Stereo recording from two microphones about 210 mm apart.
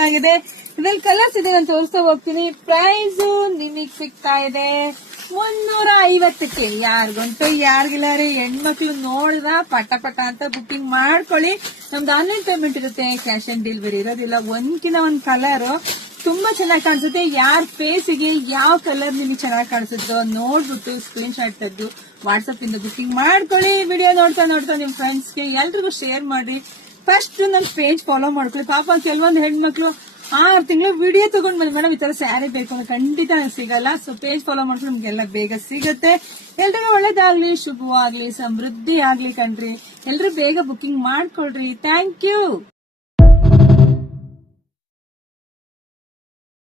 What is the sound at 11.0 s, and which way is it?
A woman's voice, 15° right (ahead or behind).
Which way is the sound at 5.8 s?
20° right (ahead or behind).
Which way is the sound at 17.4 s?
15° right (ahead or behind).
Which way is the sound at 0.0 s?
15° right (ahead or behind).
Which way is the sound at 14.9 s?
15° right (ahead or behind).